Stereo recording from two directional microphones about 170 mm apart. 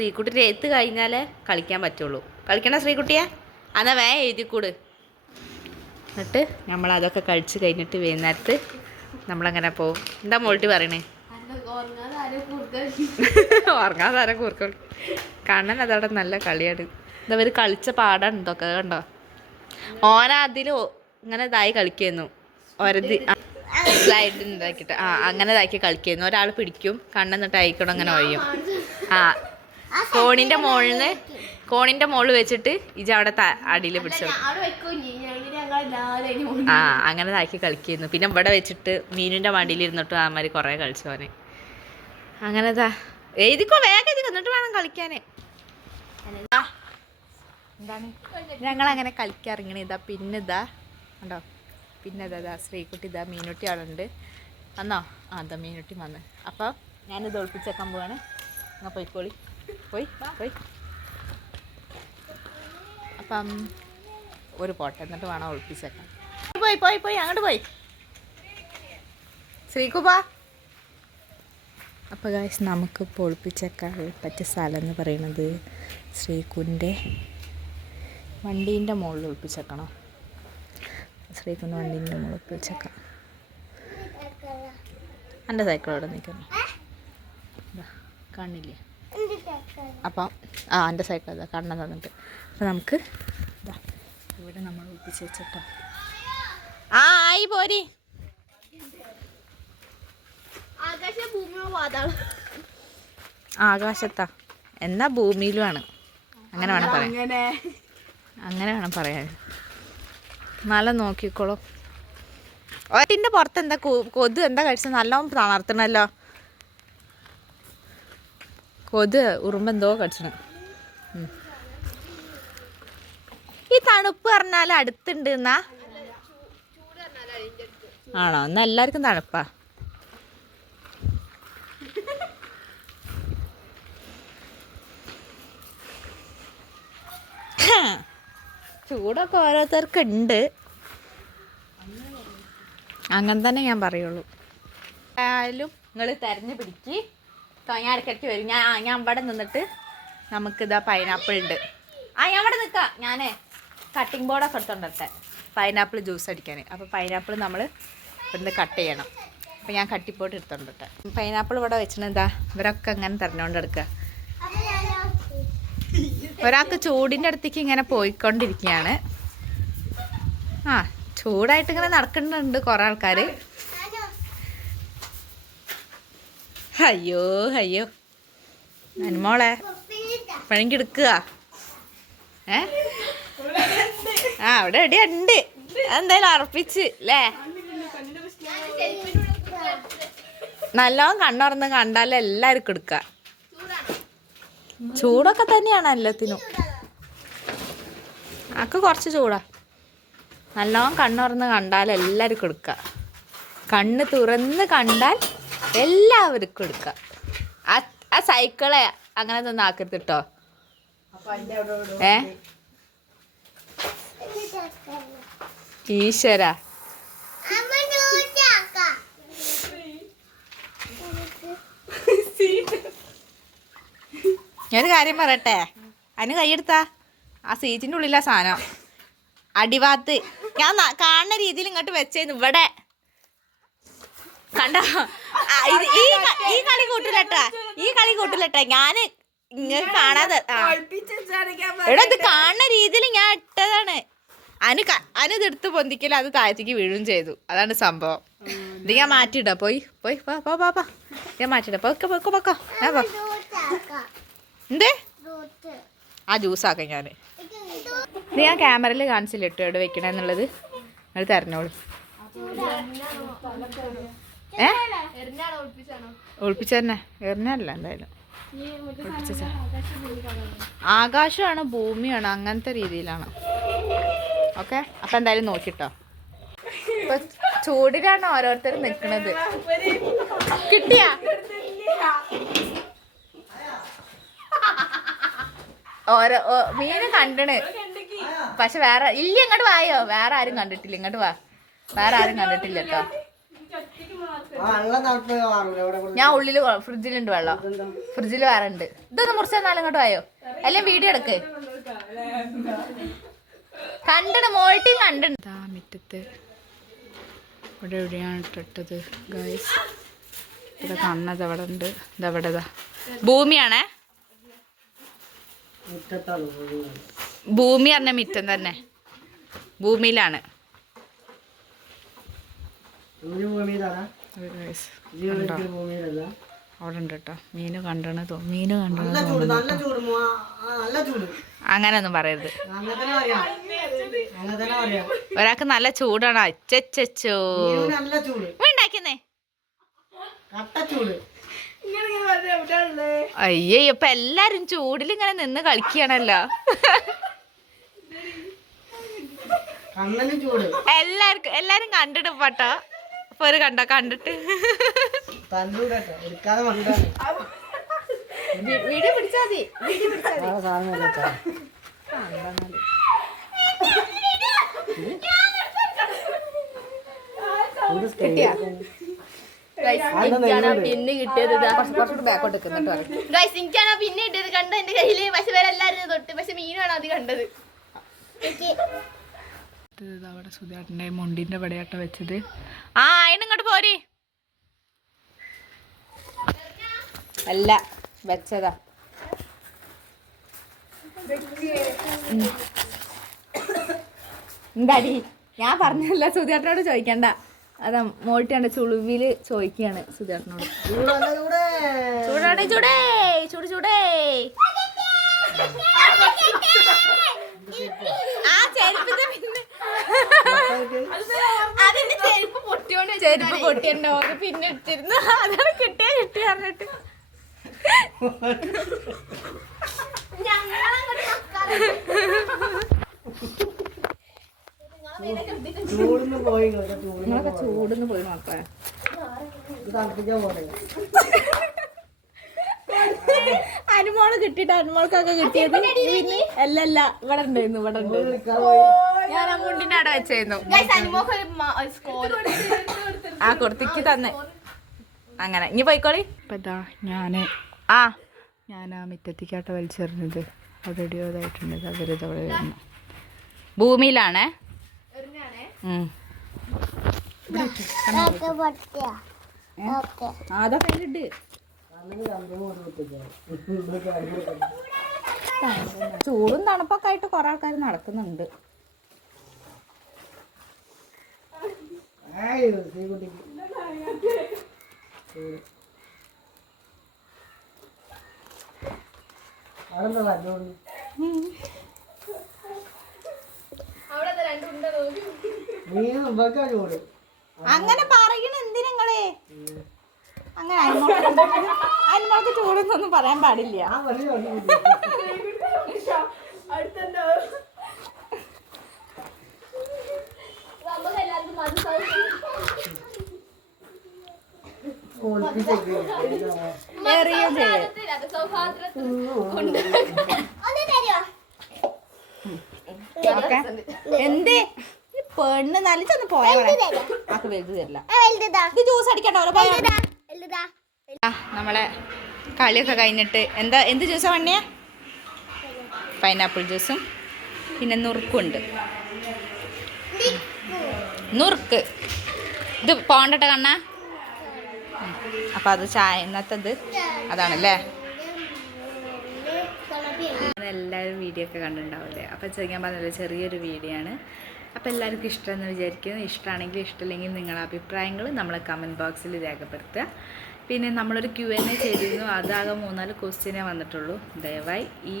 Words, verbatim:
ശ്രീകുട്ടിയുടെ എഴുത്ത് കഴിഞ്ഞാലേ കളിക്കാൻ പറ്റുള്ളൂ. കളിക്കണ ശ്രീകുട്ടിയെ അന്നാ വേ എഴുതിക്കൂട്. എന്നിട്ട് നമ്മളതൊക്കെ കഴിച്ച് കഴിഞ്ഞിട്ട് വൈകുന്നേരത്ത് നമ്മളങ്ങനെ പോകും. എന്താ മോൾട്ടി പറയണേ? ഉറങ്ങാതെ ആരെ കൂർക്കളി കാണാൻ അതവിടെ നല്ല കളിയാണ്. എന്താ അവർ കളിച്ച പാടാണ് ഇതൊക്കെ കണ്ടോ. ഓന അതിൽ ഇങ്ങനെ ഇതായി കളിക്കുന്നു. ഒരതി സ്ലൈഡ് ഇതാക്കിയിട്ട് ആ അങ്ങനെ ഇതാക്കി കളിക്കുന്നു. ഒരാൾ പിടിക്കും കണ്ണെന്നിട്ട് അയക്കണം അങ്ങനെ ഒഴിയും. ആ കോണിൻ്റെ മുകളിൽ നിന്ന് കോണിൻ്റെ മുകളിൽ വെച്ചിട്ട് ഇജ് അവിടെ അടിയിൽ പിടിച്ചു ആ അങ്ങനെ ഇതാക്കി കളിക്കുന്നു. പിന്നെ ഇവിടെ വെച്ചിട്ട് മീനിൻ്റെ വണ്ടിയിൽ ഇരുന്നിട്ട് ആ മാതിരി കുറേ കളിച്ചു പോനെ. അങ്ങനെതാ എഴുതിക്കോ വേഗം എഴുതി എന്നിട്ട് വേണം കളിക്കാൻ. എന്താണ് ഞങ്ങളങ്ങനെ കളിക്കാറിങ്ങനെ. ഇതാ പിന്നെ ഇതാ ഉണ്ടോ പിന്നെ ഇതാ ശ്രീകുട്ടി ഇതാ മീനുട്ടി ആളുണ്ട് വന്നോ. ആ അതാ മീനുട്ടി വന്ന്. അപ്പോൾ ഞാനിത് ഒളിപ്പിച്ചേക്കാൻ പോവാണ്. എന്നാൽ പോയിക്കോളി പോയി പോയി. അപ്പം ഒരു പോട്ടെ എന്നിട്ട് വേണം ഒളിപ്പിച്ചേക്കാൻ. പോയി പോയി പോയി അങ്ങോട്ട് പോയി ശ്രീകുബാ. അപ്പോൾ ഗായ്സ് നമുക്കിപ്പോൾ ഒളിപ്പിച്ചേക്കാൻ പറ്റിയ സ്ഥലം എന്ന് പറയുന്നത് ശ്രീകുൻ്റെ വണ്ടീൻ്റെ മുകളിൽ ഒളിപ്പിച്ചേക്കണം. ശ്രീകുൻ്റെ വണ്ടീൻ്റെ മുകളിൽ ഒളിപ്പിച്ചേക്കാം. എൻ്റെ സൈക്കിൾ അവിടെ നിൽക്കണം കാണില്ലേ. അപ്പം ആ എൻ്റെ സൈക്കിൾ അതാ കണ്ണ തന്നിട്ട്. അപ്പം നമുക്ക് ഇതാ ഇവിടെ നമ്മൾ ഒളിപ്പിച്ച് വെച്ചിട്ടോ. ആ ആയി പോരി. ആകാശത്താ എന്നാ ഭൂമിയിലുമാണ്. അങ്ങനെ വേണം പറയാൻ. അങ്ങനെ വേണം പറയാൻ. നല്ല നോക്കിക്കോളൂ. ഒറ്റിൻ്റെ പുറത്ത് എന്താ കൊതു എന്താ കഴിച്ചത് നല്ലോണം തണർത്തണല്ലോ. കൊതു ഉറുമ്പെന്തോ കടിച്ചണം. ഈ തണുപ്പ് പറഞ്ഞാൽ അടുത്തുണ്ട് എന്നാ ആണോ? എന്നാ എല്ലാവർക്കും തണുപ്പാ. ചൂടൊക്കെ ഓരോരുത്തർക്ക് ഉണ്ട്. അങ്ങനെ തന്നെ ഞാൻ പറയുള്ളൂ. ആയാലും നിങ്ങൾ തിരഞ്ഞു പിടിക്ക്. ഞാൻ ഇടയ്ക്കിടയ്ക്ക് വരും. ഞാൻ ഞാൻ ഇവിടെ നിന്നിട്ട് നമുക്കിതാ പൈനാപ്പിൾ ഉണ്ട്. ആ ഞാൻ ഇവിടെ നിൽക്കാം. ഞാൻ കട്ടിംഗ് ബോർഡൊക്കെ എടുത്തോണ്ടട്ടെ പൈനാപ്പിൾ ജ്യൂസ് അടിക്കാൻ. അപ്പോൾ പൈനാപ്പിൾ നമ്മൾ ഇവിടുന്ന് കട്ട് ചെയ്യണം. അപ്പോൾ ഞാൻ കട്ടിപ്പോട്ട് എടുത്തോണ്ടട്ടെ. പൈനാപ്പിൾ ഇവിടെ വെച്ചിട്ട് എന്താ ഇവരൊക്കെ അങ്ങനെ തെരഞ്ഞുകൊണ്ട് എടുക്കുക. ഒരാൾക്ക് ചൂടിൻ്റെ അടുത്തേക്ക് ഇങ്ങനെ പോയിക്കൊണ്ടിരിക്കുകയാണ്. ആ ചൂടായിട്ട് ഇങ്ങനെ നടക്കുന്നുണ്ട് കുറേ ആൾക്കാർ. അയ്യോ അയ്യോ അനുമോളെ പണിക്ക് എടുക്കുക. ഏ ആ അവിടെ എവിടെ ഉണ്ട്. എന്തായാലും അർപ്പിച്ച് അല്ലേ. നല്ലോണം കണ്ണുറന്ന് കണ്ടാലും എല്ലാവർക്കും എടുക്കുക. ചൂടൊക്കെ തന്നെയാണ് എല്ലാത്തിനും. അക്ക് കുറച്ച് ചൂടാ. നല്ലോണം കണ്ണുറന്ന് കണ്ടാൽ എല്ലാവർക്കും എടുക്കുക. കണ്ണ് തുറന്ന് കണ്ടാൽ എല്ലാവർക്കും എടുക്കുക. ആ ആ സൈക്കിളെ അങ്ങനെ തന്നെ ആക്കരുത് കേട്ടോ. ഏ ഈശ്വര ഞാനൊരു കാര്യം പറയട്ടെ. അതിന് കൈയെടുത്താ ആ സീറ്റിൻ്റെ ഉള്ളിലാ സാധനം അടിഭാഗത്ത്. ഞാൻ കാണുന്ന രീതിയിൽ ഇങ്ങോട്ട് വെച്ചേന്ന് ഇവിടെ കണ്ടോ. ഈ ഈ കളി കൂട്ടില്ലട്ടാ ഈ കളി കൂട്ടില്ലട്ടാ ഞാന് ഇങ്ങനെ കാണാതെ ഇവിടെ ഇത് കാണുന്ന രീതിയിൽ ഞാൻ ഇട്ടതാണ്. അനു അനു എടുത്ത് പൊന്തിക്കൽ അത് താഴത്തേക്ക് വീഴുകയും ചെയ്തു. അതാണ് സംഭവം. ഇത് ഞാൻ മാറ്റിയിടാ. പോയി പോയി പോ പോ പാ ഞാൻ മാറ്റിയിടാ. പോക്കെ പോക്കോ പോക്കോ ഞാൻ പോ. എന്തേ ആ ജ്യൂസാക്കാം ഞാൻ. ഇത് ഞാൻ ക്യാമറയിൽ കാണിച്ചില്ല ഇട്ടോ എവിടെ വെക്കണമെന്നുള്ളത്. നിങ്ങൾ തരണോളൂ. ഏ ഒളിപ്പിച്ച തന്നെ എറിഞ്ഞല്ല എന്തായാലും. ആകാശമാണ് ഭൂമിയാണ് അങ്ങനത്തെ രീതിയിലാണ്. ഓക്കെ അപ്പം എന്തായാലും നോക്കിട്ടോ. ഇപ്പൊ ചൂടിലാണ് ഓരോരുത്തർ നിൽക്കുന്നത്. കിട്ടിയാ ഓരോ മീന് കണ്ടണ് പക്ഷെ വേറെ ഇല്ല. ഇങ്ങോട്ട് വായോ, വേറെ ആരും കണ്ടിട്ടില്ല. ഇങ്ങോട്ട് വാ, വേറെ ആരും കണ്ടിട്ടില്ല കേട്ടോ. ഞാൻ ഉള്ളില് ഫ്രിഡ്ജിലുണ്ട് വെള്ളം, ഫ്രിഡ്ജിൽ വേറെ ഉണ്ട്. ഇതൊന്ന് മുറിച്ചെന്നാലും ഇങ്ങോട്ട് വായോ, അല്ലെ വീഡിയോ എടുക്ക്. കണ്ടണ് മോൾട്ടി കണ്ടണ്. ആ മുറ്റത്ത് ഇവിടെ എവിടെയാണ് ഇട്ടിട്ടത് ഗൈസ്? ഇവിടെ കാണുന്നത് അവിടെ ഉണ്ട്. ഇതവിടെതാ ഭൂമിയാണേ, ഭൂമി പറഞ്ഞ മിറ്റം തന്നെ, ഭൂമിയിലാണ്. അവിടെ ഉണ്ട് കേട്ടോ മീന് കണ്ടണ്. മീന് കണ്ടണ് അങ്ങനെയൊന്നും പറയരുത്. ഒരാൾക്ക് നല്ല ചൂടാണ്. അച്ചോ ഉണ്ടാക്കുന്നേ അയ്യോ, ഇപ്പൊ എല്ലാരും ചൂടിൽ ഇങ്ങനെ നിന്ന് കളിക്കുകയാണല്ലോ. എല്ലാവർക്കും എല്ലാരും കണ്ടിട്ട് പോട്ടോ. അപ്പൊ ഒരു കണ്ടോ കണ്ടിട്ട് വീഡിയോ പിടിച്ചാ മതി. പിന്നെ കിട്ടിയത് പിന്നെ കിട്ടിയത് കണ്ട എന്റെ കയ്യില്. പക്ഷെ വേറെ എല്ലാരും തൊട്ട്, പക്ഷെ മീനാണ് അത് കണ്ടത്. അവിടെ സുധാട്ടൻ്റെ മൊണ്ടിന്റെ പടയാട്ട വെച്ചത്. ആ അതിന് ഇങ്ങോട്ട് പോരി. അല്ല വെച്ചതാ. എന്താടി ഞാൻ പറഞ്ഞല്ല, സുധാട്ടനോട് ചോദിക്കണ്ട. അതാ മോൾട്ടിയാണ്ട് ചുളുവില് ചോദിക്കുകയാണ് സുധാട്ടനോട്. ചൂടാടെ ചൂടേ ചൂട് ചൂടേ. ആ ചെരുപ്പ് പിന്നെ അതിന്റെ ചെരുപ്പ് പൊട്ടിയോണ്ട് ചെരുപ്പ് പൊട്ടിയുണ്ടോ പിന്നെ ഇട്ടിരുന്നു. അതാണ് കിട്ടിയ കിട്ടി പറഞ്ഞിട്ട് ചൂടിന്ന് പോയി ചൂടിന്ന് പോയി നോക്കാം. അനുമോള് കിട്ടിട്ട് അനുമോൾക്കൊക്കെ കിട്ടിയത് അല്ലല്ല ഇവിടെ ഉണ്ടായിരുന്നു. ഇവിടെ ഉണ്ട്. ഞാൻ അമ്മൂണ്ടിന്റെ അവിടെ വെച്ചായിരുന്നു. ആ കൊടുത്തിക്ക് തന്നെ അങ്ങനെ. ഇനി പോയിക്കോളി. ഇപ്പൊ ഇതാ ഞാന് ആ ഞാൻ ആ മിറ്റത്തിക്കാട്ട വലിച്ചെറിഞ്ഞത് അവിടെ ഇടിയോതായിട്ടുണ്ട്. അവരിത് അവിടെ വരുന്നു. ഭൂമിയിലാണേ. അതാ കയ്യിലിട്ട് ചൂടും തണുപ്പൊക്കെ ആയിട്ട് കുറെ ആൾക്കാർ നടക്കുന്നുണ്ട്. അങ്ങനെ പറയണ എന്തിനങ്ങളെ? അങ്ങനെ അതിനോൾക്ക് ചൂടൊന്നും പറയാൻ പാടില്ല. എന്തേ പെണ്ണ് നല്ലിച്ചൊന്ന് പോയാ ആക്ക് വലുത് തരില്ല. ജ്യൂസ് അടിക്കട്ടോ. നമ്മളെ കളിയൊക്കെ കഴിഞ്ഞിട്ട് എന്താ എന്ത് ജ്യൂസാ വേണ്ടിയ? പൈനാപ്പിൾ ജ്യൂസും പിന്നെ നുറുക്കുണ്ട്. നുറുക്ക് ഇത് പോണ്ടട്ട കണ്ണ. അപ്പം അത് ചായ ഇന്നത്തത് അതാണല്ലേ. എല്ലാവരും വീഡിയോ ഒക്കെ കണ്ടിട്ടുണ്ടാവില്ലേ? അപ്പം ചെയ്യാൻ പറഞ്ഞല്ലോ ചെറിയൊരു വീഡിയോ ആണ്. അപ്പോൾ എല്ലാവർക്കും ഇഷ്ടമെന്ന് വിചാരിക്കുന്നു. ഇഷ്ടമാണെങ്കിൽ ഇഷ്ടമില്ലെങ്കിൽ നിങ്ങളുടെ അഭിപ്രായങ്ങൾ നമ്മളെ കമൻറ്റ് ബോക്സിൽ രേഖപ്പെടുത്തുക. പിന്നെ നമ്മളൊരു ക്യു എൻ എ ചെയ്തിരുന്നു. അതാകെ മൂന്നാല് ക്വസ്റ്റ്യനേ വന്നിട്ടുള്ളൂ. ദയവായി ഈ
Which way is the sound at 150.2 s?
10° right (ahead or behind).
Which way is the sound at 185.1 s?
15° left (ahead or behind).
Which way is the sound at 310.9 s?
5° right (ahead or behind).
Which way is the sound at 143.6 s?
15° left (ahead or behind).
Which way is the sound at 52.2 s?
5° right (ahead or behind).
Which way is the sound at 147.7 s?
5° left (ahead or behind).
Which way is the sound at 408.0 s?
35° right (ahead or behind).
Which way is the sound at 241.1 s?
10° right (ahead or behind).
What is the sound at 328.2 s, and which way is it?
Speech, 10° right (ahead or behind).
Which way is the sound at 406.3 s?
45° right (ahead or behind).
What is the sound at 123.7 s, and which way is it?
A woman's voice, 25° left (ahead or behind).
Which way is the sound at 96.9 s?
25° left (ahead or behind).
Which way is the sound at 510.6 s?
30° right (ahead or behind).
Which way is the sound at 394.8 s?
15° right (ahead or behind).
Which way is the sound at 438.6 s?
20° left (ahead or behind).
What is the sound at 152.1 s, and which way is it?
A woman's voice, 5° left (ahead or behind).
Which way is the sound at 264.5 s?
15° left (ahead or behind).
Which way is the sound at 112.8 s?
5° left (ahead or behind).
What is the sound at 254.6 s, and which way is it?
Speech, 5° left (ahead or behind).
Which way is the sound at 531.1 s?
10° left (ahead or behind).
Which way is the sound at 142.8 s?
25° left (ahead or behind).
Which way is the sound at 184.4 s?
5° left (ahead or behind).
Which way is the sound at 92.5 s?
10° left (ahead or behind).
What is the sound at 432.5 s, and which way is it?
Chuckle, 45° right (ahead or behind).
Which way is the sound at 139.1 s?
50° left (ahead or behind).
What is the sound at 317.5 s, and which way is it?
Speech, centre (ahead or behind).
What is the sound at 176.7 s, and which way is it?
A woman's voice, 35° left (ahead or behind).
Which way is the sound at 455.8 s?
30° left (ahead or behind).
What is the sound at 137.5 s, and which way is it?
Dog, 25° left (ahead or behind).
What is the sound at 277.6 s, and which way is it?
A woman's voice, 20° right (ahead or behind).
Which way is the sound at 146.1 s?
20° left (ahead or behind).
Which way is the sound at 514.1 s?
35° right (ahead or behind).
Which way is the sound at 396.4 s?
50° right (ahead or behind).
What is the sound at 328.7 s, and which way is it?
A woman's voice, 25° right (ahead or behind).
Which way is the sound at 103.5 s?
15° left (ahead or behind).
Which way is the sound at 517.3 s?
35° right (ahead or behind).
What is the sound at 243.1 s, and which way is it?
A woman's voice, centre (ahead or behind).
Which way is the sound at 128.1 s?
35° left (ahead or behind).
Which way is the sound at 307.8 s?
Centre (ahead or behind).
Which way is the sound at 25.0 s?
15° left (ahead or behind).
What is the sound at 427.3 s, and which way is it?
Speech, 45° right (ahead or behind).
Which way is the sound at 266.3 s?
5° left (ahead or behind).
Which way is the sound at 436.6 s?
40° right (ahead or behind).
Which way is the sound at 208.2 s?
20° left (ahead or behind).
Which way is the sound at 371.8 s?
25° left (ahead or behind).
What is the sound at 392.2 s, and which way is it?
Speech, 45° right (ahead or behind).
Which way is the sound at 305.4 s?
Centre (ahead or behind).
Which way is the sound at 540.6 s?
15° left (ahead or behind).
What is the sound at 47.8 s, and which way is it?
A woman's voice, 20° left (ahead or behind).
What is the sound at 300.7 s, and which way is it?
A child's voice, 15° right (ahead or behind).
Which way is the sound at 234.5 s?
5° right (ahead or behind).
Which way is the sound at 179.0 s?
10° left (ahead or behind).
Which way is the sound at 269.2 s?
15° left (ahead or behind).